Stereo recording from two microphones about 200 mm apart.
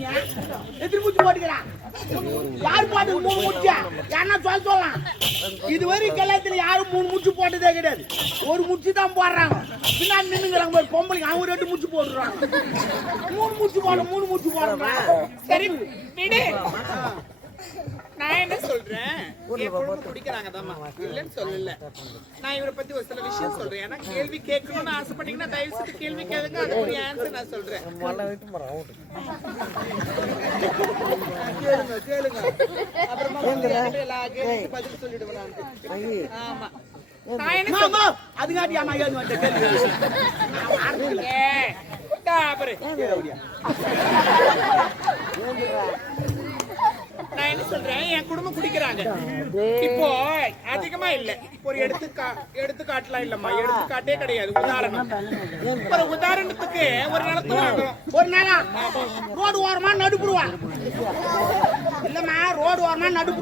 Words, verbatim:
எதிர் மூச்சு போட்டுக்கிறான். யார் போட்டு மூணு மூச்சா யாருன்னா சொல்ல சொல்லலாம். இதுவரை கல்யாணத்துல யாரும் மூணு மூச்சு போட்டதே கிடையாது. ஒரு மூச்சு தான் போடுறாங்க. பின்னாடி நின்னுங்கிறாங்க ஒரு பொம்பளைக்கு அவங்க ரெண்டு மூச்சு போடுறாங்க. மூணு மூச்சு போட மூணு மூச்சு போடுறாங்க. சரி விடு, நான் என்ன சொல்றேன், குடிக்கிறாங்க தான் இல்லன்னு சொல்லல. நான் இவரை பத்தி ஒரு சில விஷயம் சொல்றேன். ஏன்னா கேள்வி கேட்கணும்னு ஆசைப்பட்டீங்கன்னா தயவு செய்து கேள்வி கேளுங்க, அதுக்கு ஆன்சர் நான் சொல்றேன். கேளுங்க கேளுங்க அப்புறமா எல்லா கேள்விக்கும் பதில் சொல்லிடுவேன். ஆமா அதுங்காட்டி அம்மா ஏது வந்து நான் என்ன சொல்றேன், என் குடும்பம் குடிக்கிறாங்க. இப்போ அதிகமா இல்ல, ஒரு எடுத்துக்கா எடுத்துக்காட்டுலாம் இல்லம்மா, எடுத்துக்காட்டே கிடையாது. உதாரணம், ஒரு உதாரணத்துக்கு ஒரு நிலத்து வாங்குறோம். ஒரு நேரம் ரோடு ஓரமா நடுப்புருவா இல்லம்மா, ரோடு ஓரமா நடுப்பு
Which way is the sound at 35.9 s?
15° left (ahead or behind).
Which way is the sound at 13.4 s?
5° right (ahead or behind).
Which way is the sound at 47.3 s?
Centre (ahead or behind).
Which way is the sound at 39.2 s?
60° left (ahead or behind).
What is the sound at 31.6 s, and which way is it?
A man's voice, centre (ahead or behind).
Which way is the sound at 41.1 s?
Centre (ahead or behind).